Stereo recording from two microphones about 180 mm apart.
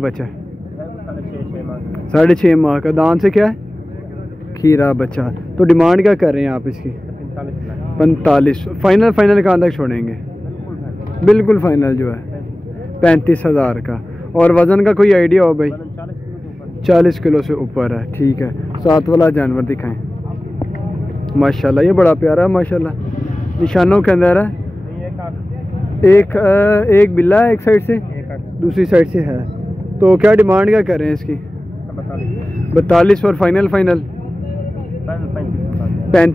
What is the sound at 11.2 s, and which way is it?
A man's voice, 5° left (ahead or behind).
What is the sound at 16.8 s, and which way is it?
A man's voice, centre (ahead or behind).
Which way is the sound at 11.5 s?
15° left (ahead or behind).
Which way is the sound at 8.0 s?
5° left (ahead or behind).